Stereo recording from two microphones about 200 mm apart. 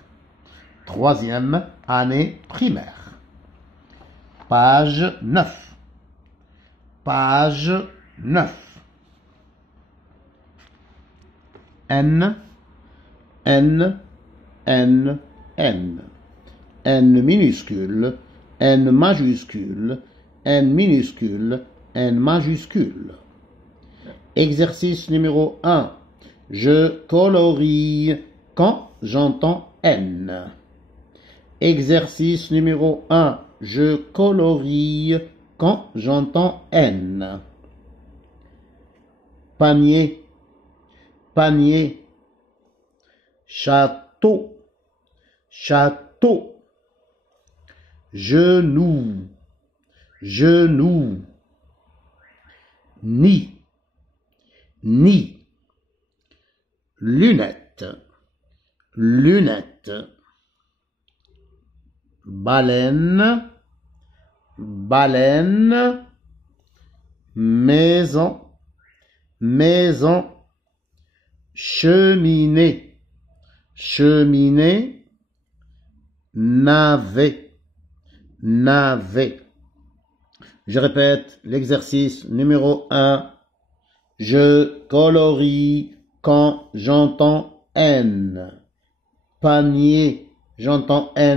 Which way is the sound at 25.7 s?
20° left (ahead or behind).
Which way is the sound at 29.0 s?
20° left (ahead or behind).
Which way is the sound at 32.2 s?
25° right (ahead or behind).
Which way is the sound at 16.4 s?
20° left (ahead or behind).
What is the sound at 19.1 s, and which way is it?
Speech, 20° right (ahead or behind).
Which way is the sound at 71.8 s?
15° right (ahead or behind).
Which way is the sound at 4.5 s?
15° right (ahead or behind).